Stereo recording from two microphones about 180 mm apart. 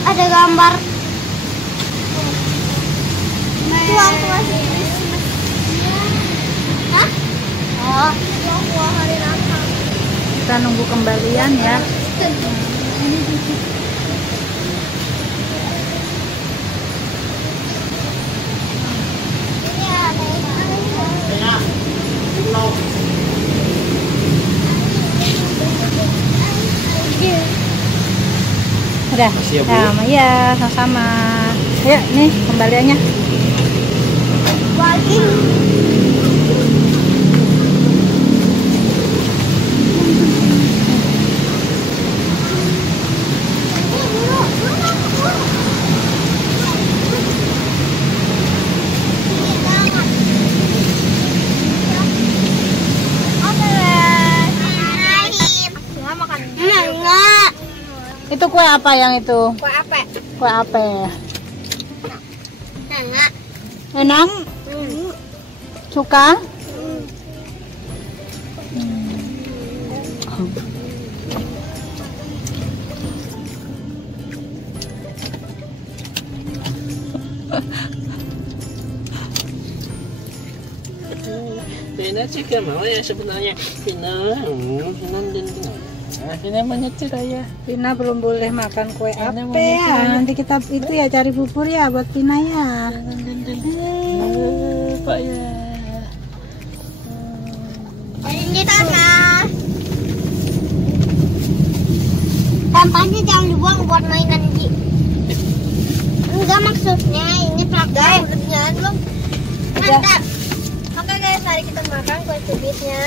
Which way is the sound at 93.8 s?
25° left (ahead or behind).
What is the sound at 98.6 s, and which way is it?
Child singing, 40° left (ahead or behind).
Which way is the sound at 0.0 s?
10° left (ahead or behind).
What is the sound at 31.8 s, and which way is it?
Speech, 10° left (ahead or behind).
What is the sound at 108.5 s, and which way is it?
Speech, 25° left (ahead or behind).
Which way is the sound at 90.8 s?
30° left (ahead or behind).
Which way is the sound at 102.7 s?
5° right (ahead or behind).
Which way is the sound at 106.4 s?
20° right (ahead or behind).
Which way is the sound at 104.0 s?
20° right (ahead or behind).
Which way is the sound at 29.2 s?
Centre (ahead or behind).